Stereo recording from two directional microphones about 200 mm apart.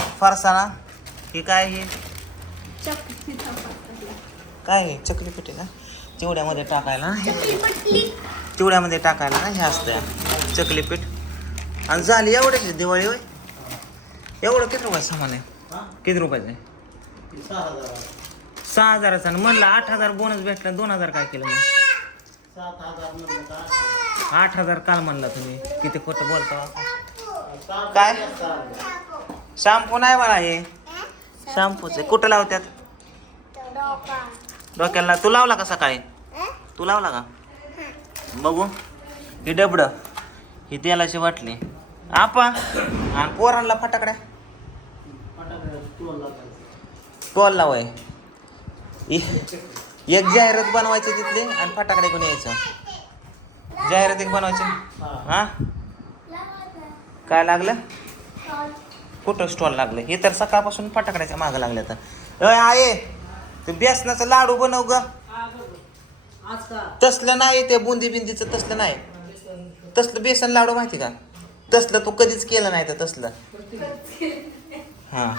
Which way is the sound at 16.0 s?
55° left (ahead or behind).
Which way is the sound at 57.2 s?
5° left (ahead or behind).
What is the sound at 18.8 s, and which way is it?
Speech, 55° left (ahead or behind).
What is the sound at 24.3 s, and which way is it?
Speech, 55° left (ahead or behind).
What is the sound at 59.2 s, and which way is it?
A woman's voice, centre (ahead or behind).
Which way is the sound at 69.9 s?
25° left (ahead or behind).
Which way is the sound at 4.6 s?
30° left (ahead or behind).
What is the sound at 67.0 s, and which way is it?
A man's voice, 30° left (ahead or behind).